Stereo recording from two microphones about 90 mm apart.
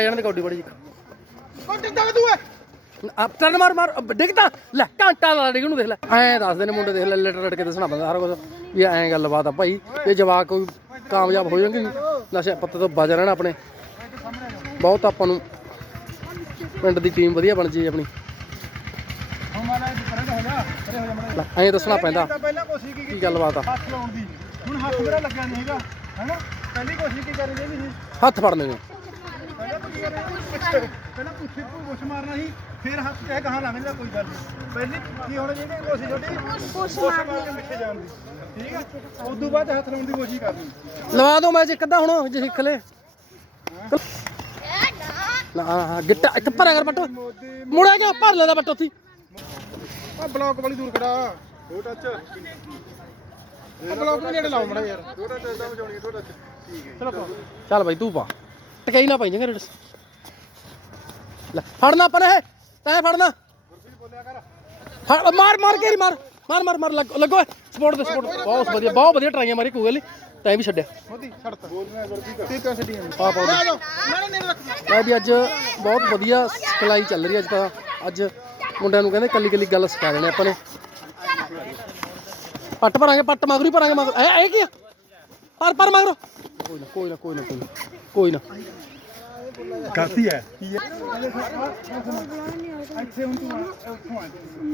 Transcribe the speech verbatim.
ਜਾਣ ਕੌਡੀ ਬੜੀ ਕੋਟੀ ਤੱਕ ਤੂੰ ਆਪ ਟਰਨ ਮਾਰ ਮਾਰ ਡਿੱਗਦਾ ਲੈ ਘੰਟਾ ਲਾ ਡਿੱਗ ਨੂੰ ਦੇਖ ਲੈ ਐਂ ਦੱਸਦੇ ਨੇ ਮੁੰਡੇ ਦੇਖ ਲੈ ਲਿਟ ਲਟ ਕੇ ਦੱਸਣਾ ਪੈਂਦਾ ਸਾਰਾ ਕੁਝ ਵੀ ਐਂ ਗੱਲਬਾਤ ਆ ਭਾਈ ਇਹ ਜਵਾਕ ਕੋਈ ਕਾਮਯਾਬ ਹੋ ਜਾਣਗੇ ਨਸ਼ੇ ਪੱਤੇ ਤੋਂ ਬਚ ਰਹਿਣਾ ਆਪਣੇ ਬਹੁਤ ਆਪਾਂ ਨੂੰ ਪਿੰਡ ਦੀ ਟੀਮ ਵਧੀਆ ਬਣ ਜੀ ਆਪਣੀ ਐਂ ਦੱਸਣਾ ਪੈਂਦਾ ਕੀ ਗੱਲਬਾਤ ਆ ਹੁਣ ਹੱਥ ਮੇਰਾ ਲੱਗਿਆ ਨਹੀਂ ਹੈਗਾ ਹੈਨਾ ਪਹਿਲੀ ਕੋਸ਼ਿਸ਼ ਕੀ ਕਰੀ ਜਾਂਦੀ ਸੀ ਹੱਥ ਫੜਨੇ ਨੇ ਪਹਿਲਾਂ ਪੁੱਛੀ ਪੁੱਛ ਮਾਰਨਾ ਸੀ ਫਿਰ ਹੱਥ ਤੇ ਕਹਾਂ ਲਾਵੇਂ ਕੋਈ ਗੱਲ ਨਹੀਂ ਪਹਿਲੀ ਕੀ ਹੋਣਾ ਜਿਹੜੀ ਕੋਸ਼ਿਸ਼ ਛੋਟੀ ਪੁੱਛ ਮਾਰਨੀ ਪਿੱਛੇ ਜਾਣ ਦੀ ਠੀਕ ਆ ਉਸ ਤੋਂ ਬਾਅਦ ਹੱਥ ਲਾਉਣ ਦੀ ਕੋਸ਼ਿਸ਼ ਕਰਨੀ ਲਵਾ ਦੋ ਮੈਚ ਇੱਕ ਅੱਧਾ ਹੁਣ ਜੇ ਸਿੱਖ ਲੈ ਨਾ ਹਾਂ ਗਿੱਟਾ ਇੱਕ ਭਰਿਆ ਕਰ ਬੱਟੋ ਮੁੜਿਆ ਜਾ ਭਰ ਲੈਦਾ ਬੱਟੋ ਉੱਥੇ ਆ ਬਲੌਕ ਵਾਲੀ ਦੂਰ ਖੜਾ ਦੋ ਟੱਚ ਬਲੌਕ ਨੂੰ ਜਿਹੜੇ ਲਾਓ ਮੜਾ ਯਾਰ ਦੋ ਟੱਚ ਇਦਾਂ ਵਜਾਉਣੀ ਦੋ ਟੱਚ ਠੀਕ ਹੈ ਚਲੋ ਚੱਲ ਬਾਈ ਤੂੰ ਪਾ ਟਕਾਈ ਨਾ ਪਾਈ ਜਾਂਗੇ ਰੇਡਸ ਲੈ ਫੜਨਾ ਪਰ ਇਹ ਤੈਂ ਫੜਨਾ ਮਾਰ ਮਾਰ ਕੇ ਮਾਰ ਮਾਰ ਮਾਰ ਮਾਰ ਲੱਗੋ ਸਪੋਰਟ ਦੇ ਸਪੋਰਟ ਬਹੁਤ ਵਧੀਆ ਬਹੁਤ ਵਧੀਆ ਟਰਾਈਆਂ ਮਾਰੀ ਕੋਈ ਗੱਲ ਨਹੀਂ ਤੈਂ ਵੀ ਛੱਡਿਆ ਮੋਦੀ ਛੱਡਤਾ ਬੋਲਣਾ ਗੁਰਦੀਪ ਟੀਕਾਂ ਛੱਡੀਆਂ ਪਾ ਪਾ ਮੈਂ ਵੀ ਅੱਜ ਬਹੁਤ ਵਧੀਆ ਸਿਖਲਾਈ ਚੱਲ ਰਹੀ ਅੱਜ ਤਾਂ ਅੱਜ ਮੁੰਡਿਆਂ ਨੂੰ ਕਹਿੰਦੇ ਕੱਲੀ ਕੱਲੀ ਗੱਲ ਸਿਖਾ ਦੇਣੇ ਆਪਾਂ ਨੇ ਪੱਟ ਭਰਾਂਗੇ ਪੱਟ ਮਗਰੂ ਹੀ ਭਰਾਂਗੇ ਮਗਰ ਇਹ ਕੀ ਪਰ ਪਰ ਮਗਰੋ ਕੋਈ ਨਾ ਕੋਈ ਨਾ ਕੋਈ ਨਾ ਕੋਈ ਨਾ ਕਾਤੀ ਹੈ ਇੱਥੇ ਹੁਣ ਤੂੰ ਉੱਥੋਂ ਆ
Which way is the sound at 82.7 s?
45° left (ahead or behind).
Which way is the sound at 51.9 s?
15° left (ahead or behind).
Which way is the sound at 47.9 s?
55° left (ahead or behind).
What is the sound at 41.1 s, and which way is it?
Speech, 35° left (ahead or behind).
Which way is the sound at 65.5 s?
35° left (ahead or behind).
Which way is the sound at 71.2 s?
10° right (ahead or behind).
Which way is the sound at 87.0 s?
65° left (ahead or behind).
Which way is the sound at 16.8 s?
40° left (ahead or behind).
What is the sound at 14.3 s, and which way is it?
Vehicle, centre (ahead or behind).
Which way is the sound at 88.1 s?
80° left.